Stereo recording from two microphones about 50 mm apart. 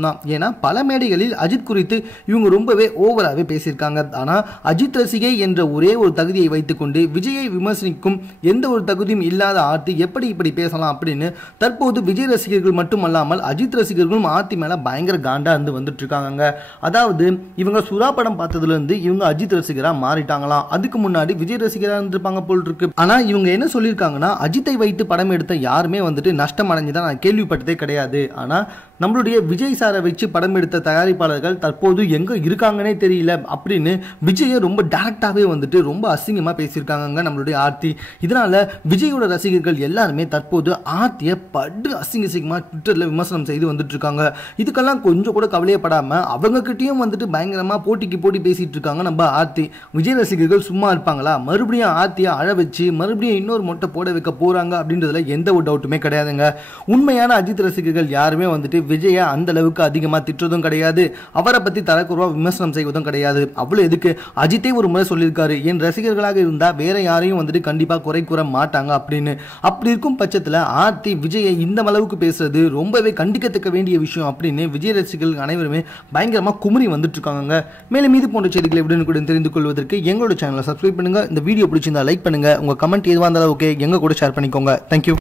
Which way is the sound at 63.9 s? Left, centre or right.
Left.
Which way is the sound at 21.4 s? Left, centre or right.
Left.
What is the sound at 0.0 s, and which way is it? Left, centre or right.
A man's voice, left.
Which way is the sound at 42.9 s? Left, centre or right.
Left.